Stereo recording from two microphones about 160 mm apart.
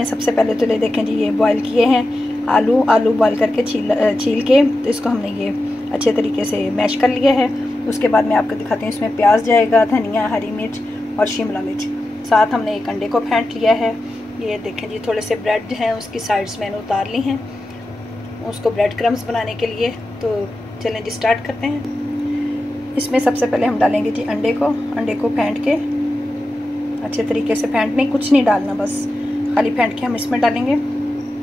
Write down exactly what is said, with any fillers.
सबसे पहले तो ले देखें जी, ये बॉईल किए हैं आलू आलू बॉईल करके छील छील के तो इसको हमने ये अच्छे तरीके से मैश कर लिया है। उसके बाद मैं आपको दिखाती हूँ, इसमें प्याज जाएगा, धनिया, हरी मिर्च और शिमला मिर्च, साथ हमने एक अंडे को फेंट लिया है। ये देखें जी, थोड़े से ब्रेड हैं उसकी साइड्स मैंने उतार ली हैं उसको ब्रेड क्रम्स बनाने के लिए। तो चलें जी स्टार्ट करते हैं। इसमें सबसे पहले हम डालेंगे जी अंडे को अंडे को फेंट के अच्छे तरीके से फेंटने, कुछ नहीं डालना, बस खाली फेंट के हम इसमें डालेंगे।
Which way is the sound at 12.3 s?
Centre (ahead or behind).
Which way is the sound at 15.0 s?
Centre (ahead or behind).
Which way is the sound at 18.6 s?
Centre (ahead or behind).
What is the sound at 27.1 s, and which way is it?
A woman's voice, 10° right (ahead or behind).